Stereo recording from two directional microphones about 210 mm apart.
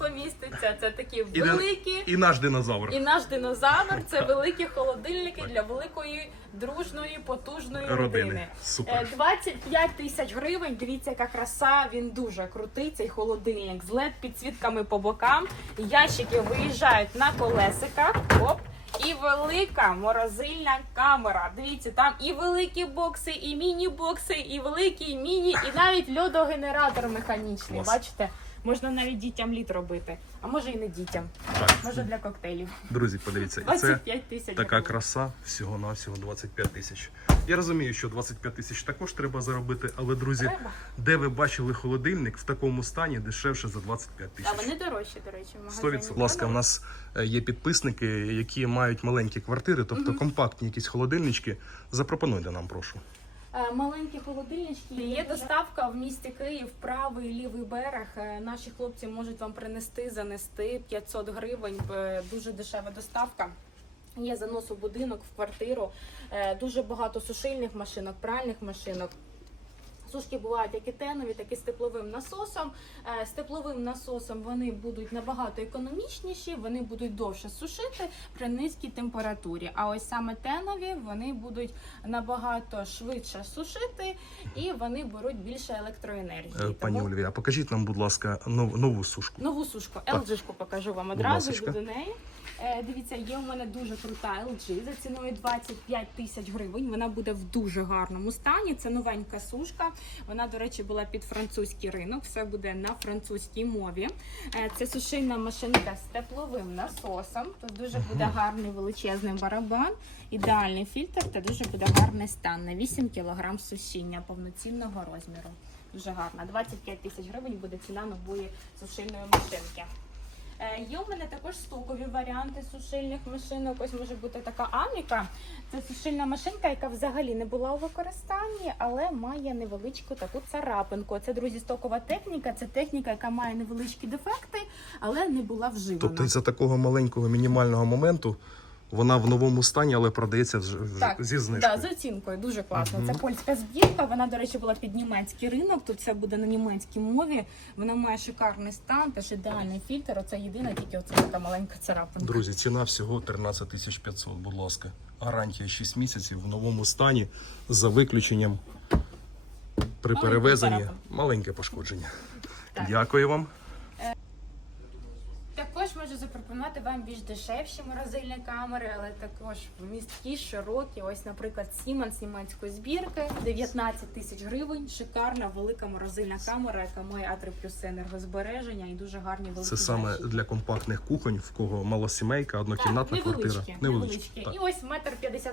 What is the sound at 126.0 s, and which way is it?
Speech, centre (ahead or behind).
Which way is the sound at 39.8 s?
15° left (ahead or behind).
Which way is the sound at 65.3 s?
Centre (ahead or behind).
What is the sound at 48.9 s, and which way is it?
Speech, 15° left (ahead or behind).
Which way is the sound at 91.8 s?
Centre (ahead or behind).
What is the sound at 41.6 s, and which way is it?
Speech, 20° left (ahead or behind).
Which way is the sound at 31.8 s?
15° left (ahead or behind).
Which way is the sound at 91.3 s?
15° left (ahead or behind).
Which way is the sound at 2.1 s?
20° left (ahead or behind).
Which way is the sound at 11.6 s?
15° right (ahead or behind).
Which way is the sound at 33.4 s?
15° right (ahead or behind).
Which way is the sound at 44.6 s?
5° left (ahead or behind).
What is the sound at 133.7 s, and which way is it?
Speech, 10° right (ahead or behind).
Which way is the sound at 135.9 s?
15° left (ahead or behind).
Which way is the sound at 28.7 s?
35° right (ahead or behind).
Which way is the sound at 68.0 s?
15° right (ahead or behind).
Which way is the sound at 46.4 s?
10° left (ahead or behind).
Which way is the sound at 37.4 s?
5° left (ahead or behind).